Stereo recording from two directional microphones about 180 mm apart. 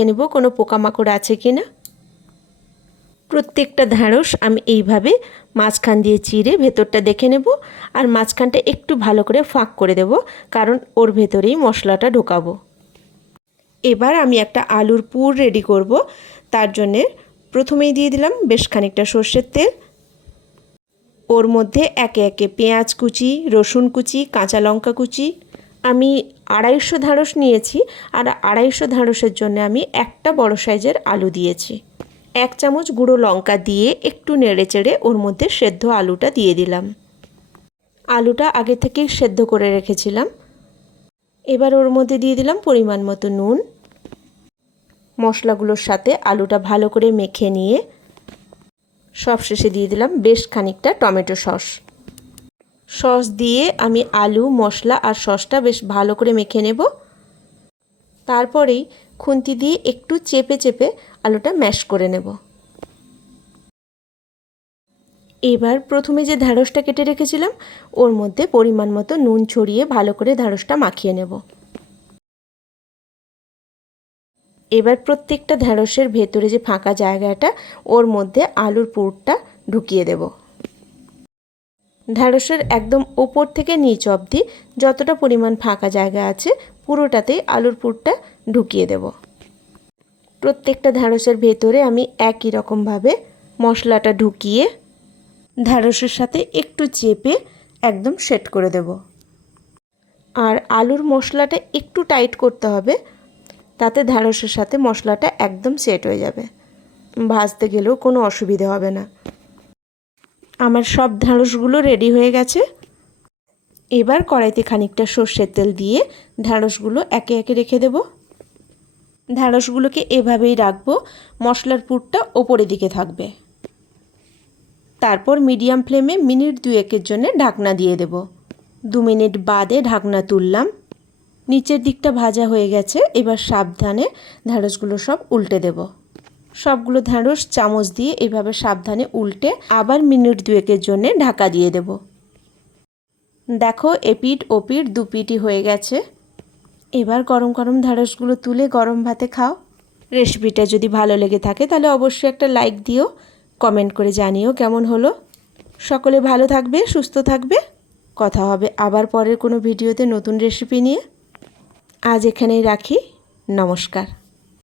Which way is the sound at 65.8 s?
20° left (ahead or behind).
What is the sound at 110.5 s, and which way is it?
A woman's voice, 35° left (ahead or behind).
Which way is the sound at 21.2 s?
40° left (ahead or behind).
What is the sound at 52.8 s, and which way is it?
A woman's voice, 30° left (ahead or behind).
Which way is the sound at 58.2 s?
30° left (ahead or behind).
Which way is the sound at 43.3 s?
20° left (ahead or behind).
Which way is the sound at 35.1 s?
25° left (ahead or behind).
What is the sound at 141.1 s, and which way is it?
Speech, 30° left (ahead or behind).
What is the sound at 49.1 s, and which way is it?
A woman's voice, 35° left (ahead or behind).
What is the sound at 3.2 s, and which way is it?
A woman's voice, 40° left (ahead or behind).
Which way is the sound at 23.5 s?
35° left (ahead or behind).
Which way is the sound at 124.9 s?
35° left (ahead or behind).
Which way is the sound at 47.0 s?
40° left (ahead or behind).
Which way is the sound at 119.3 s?
40° left (ahead or behind).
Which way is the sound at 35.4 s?
40° left (ahead or behind).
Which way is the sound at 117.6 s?
30° left (ahead or behind).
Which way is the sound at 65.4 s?
35° left (ahead or behind).